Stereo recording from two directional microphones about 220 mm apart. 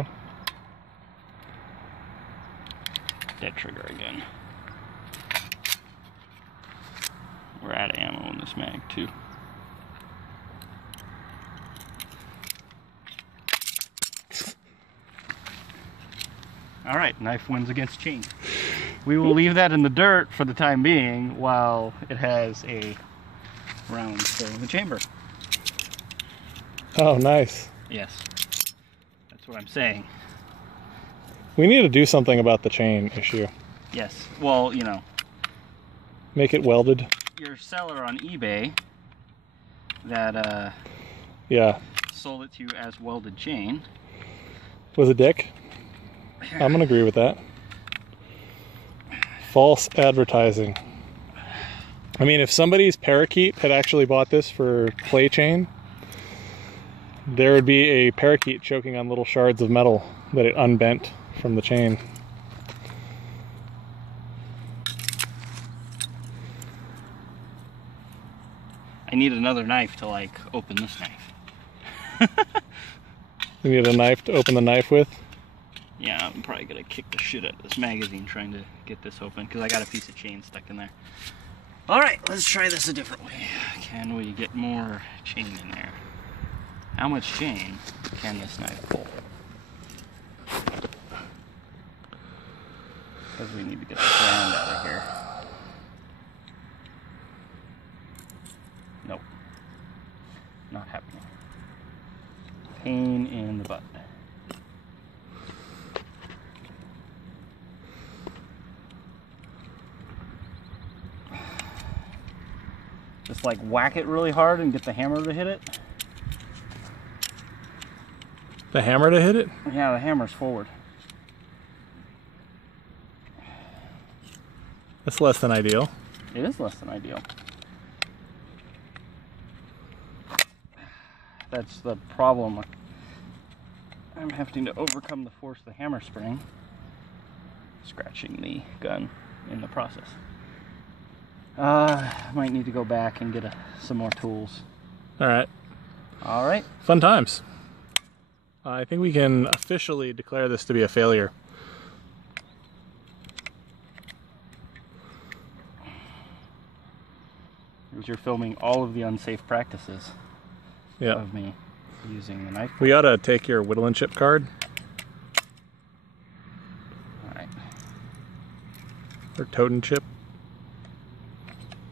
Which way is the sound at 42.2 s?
5° left (ahead or behind).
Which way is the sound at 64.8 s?
5° right (ahead or behind).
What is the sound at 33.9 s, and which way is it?
Speech, 10° left (ahead or behind).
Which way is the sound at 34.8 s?
5° right (ahead or behind).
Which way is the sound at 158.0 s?
5° left (ahead or behind).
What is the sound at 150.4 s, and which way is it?
Speech, 20° right (ahead or behind).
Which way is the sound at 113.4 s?
10° left (ahead or behind).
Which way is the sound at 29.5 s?
5° left (ahead or behind).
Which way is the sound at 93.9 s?
30° right (ahead or behind).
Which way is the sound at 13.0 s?
10° right (ahead or behind).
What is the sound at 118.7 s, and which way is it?
Speech, 30° right (ahead or behind).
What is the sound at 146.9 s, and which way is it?
Speech, 30° right (ahead or behind).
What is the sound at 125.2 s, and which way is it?
Speech, 25° right (ahead or behind).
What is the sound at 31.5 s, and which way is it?
Speech, 15° right (ahead or behind).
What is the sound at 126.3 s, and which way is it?
Speech, 10° left (ahead or behind).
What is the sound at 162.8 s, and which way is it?
Speech, 20° right (ahead or behind).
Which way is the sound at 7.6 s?
10° left (ahead or behind).